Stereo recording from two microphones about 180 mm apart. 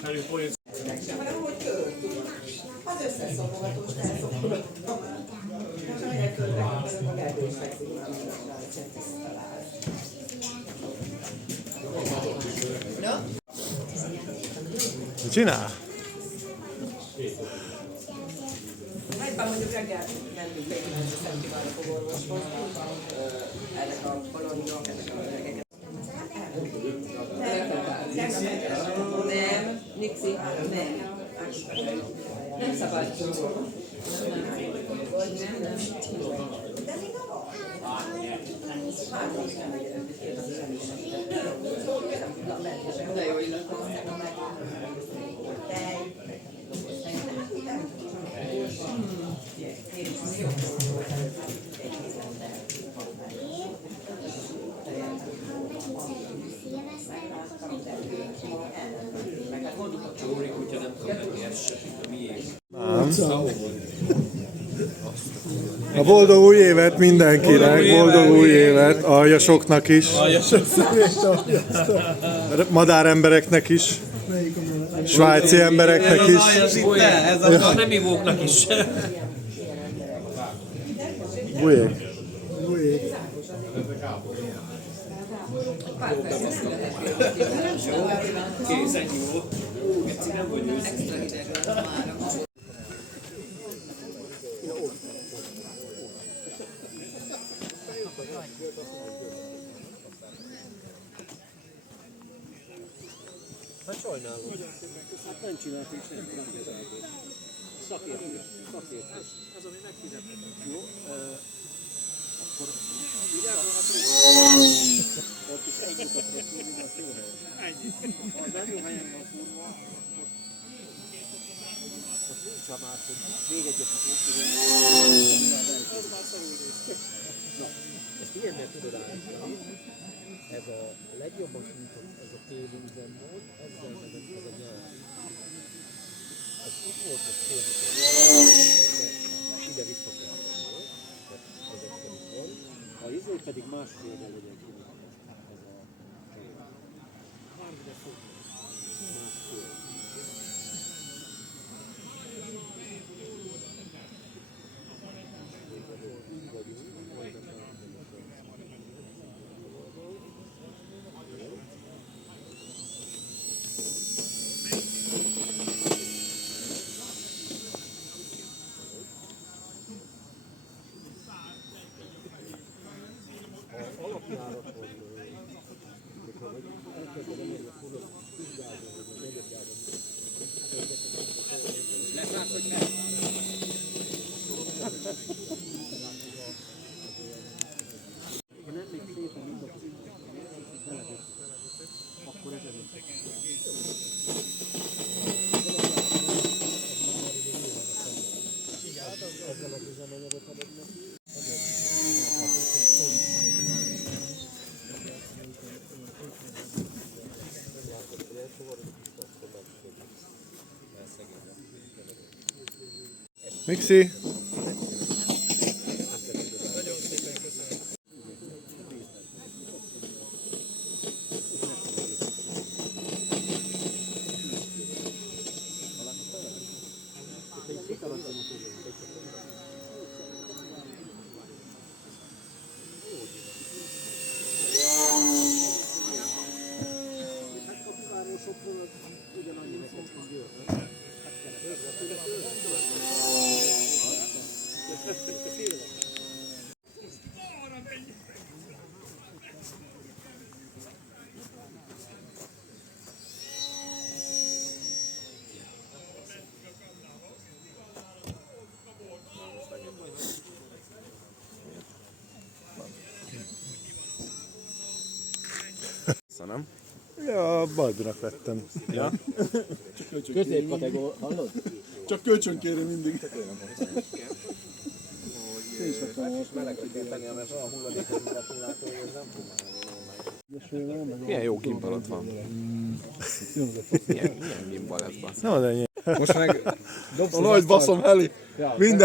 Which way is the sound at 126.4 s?
20° right (ahead or behind).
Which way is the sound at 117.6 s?
70° left (ahead or behind).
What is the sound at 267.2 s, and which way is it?
Speech, 15° right (ahead or behind).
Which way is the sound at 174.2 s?
50° left (ahead or behind).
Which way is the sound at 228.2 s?
Centre (ahead or behind).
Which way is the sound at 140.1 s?
25° right (ahead or behind).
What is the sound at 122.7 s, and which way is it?
Speech, 5° right (ahead or behind).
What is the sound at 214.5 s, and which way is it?
Vehicle, 15° right (ahead or behind).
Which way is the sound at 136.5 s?
Centre (ahead or behind).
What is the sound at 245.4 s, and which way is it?
Speech, 10° left (ahead or behind).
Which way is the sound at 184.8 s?
5° left (ahead or behind).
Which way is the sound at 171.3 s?
40° left (ahead or behind).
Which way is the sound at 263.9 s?
55° left (ahead or behind).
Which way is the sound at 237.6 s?
90° left.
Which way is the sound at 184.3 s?
30° right (ahead or behind).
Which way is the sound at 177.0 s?
30° left (ahead or behind).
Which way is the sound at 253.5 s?
30° left (ahead or behind).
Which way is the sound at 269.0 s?
30° left (ahead or behind).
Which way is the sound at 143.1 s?
45° left (ahead or behind).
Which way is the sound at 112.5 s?
5° right (ahead or behind).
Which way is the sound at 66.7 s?
15° right (ahead or behind).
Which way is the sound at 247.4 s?
65° left (ahead or behind).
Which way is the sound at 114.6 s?
30° left (ahead or behind).